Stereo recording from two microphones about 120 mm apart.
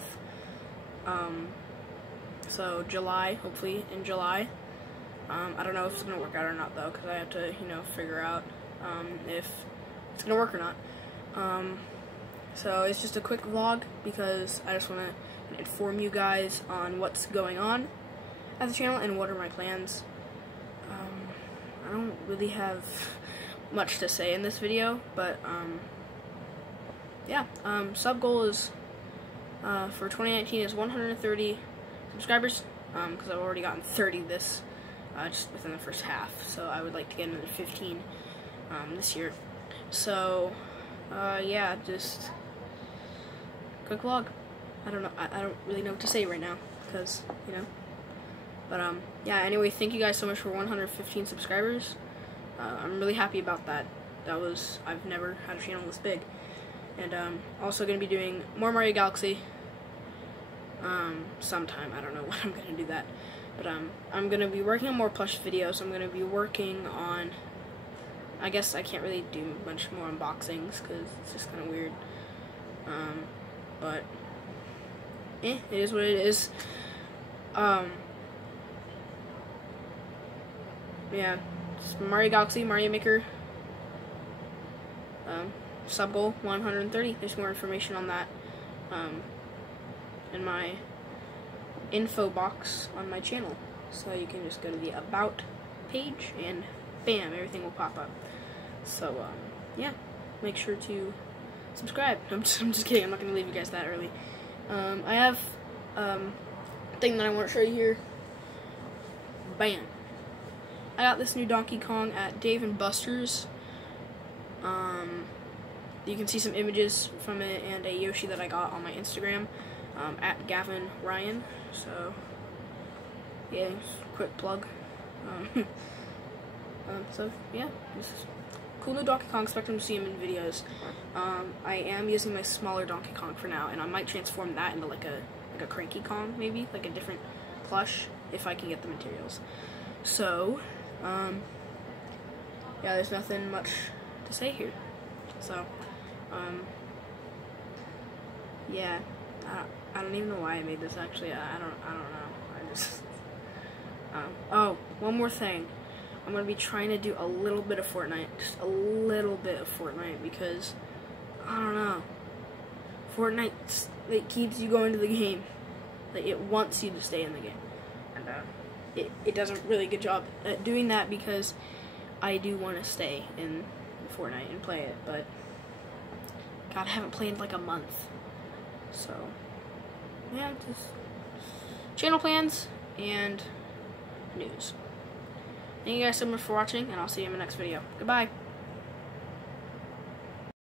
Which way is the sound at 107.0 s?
10° left (ahead or behind).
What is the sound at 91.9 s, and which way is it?
Speech, 10° right (ahead or behind).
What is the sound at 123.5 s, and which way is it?
Speech, 15° right (ahead or behind).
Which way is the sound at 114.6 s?
5° right (ahead or behind).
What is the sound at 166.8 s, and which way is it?
Speech, 15° right (ahead or behind).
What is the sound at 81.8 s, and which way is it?
Speech, 15° right (ahead or behind).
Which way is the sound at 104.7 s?
20° right (ahead or behind).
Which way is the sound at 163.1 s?
10° right (ahead or behind).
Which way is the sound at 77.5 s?
10° right (ahead or behind).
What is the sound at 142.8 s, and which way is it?
Speech, 25° right (ahead or behind).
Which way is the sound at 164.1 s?
20° right (ahead or behind).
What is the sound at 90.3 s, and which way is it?
Speech, 10° right (ahead or behind).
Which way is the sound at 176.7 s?
5° right (ahead or behind).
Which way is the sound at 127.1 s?
15° right (ahead or behind).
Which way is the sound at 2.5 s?
15° right (ahead or behind).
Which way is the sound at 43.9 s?
10° right (ahead or behind).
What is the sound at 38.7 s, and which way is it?
Speech, 15° right (ahead or behind).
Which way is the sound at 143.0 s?
25° right (ahead or behind).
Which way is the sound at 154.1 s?
15° right (ahead or behind).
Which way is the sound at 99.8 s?
20° right (ahead or behind).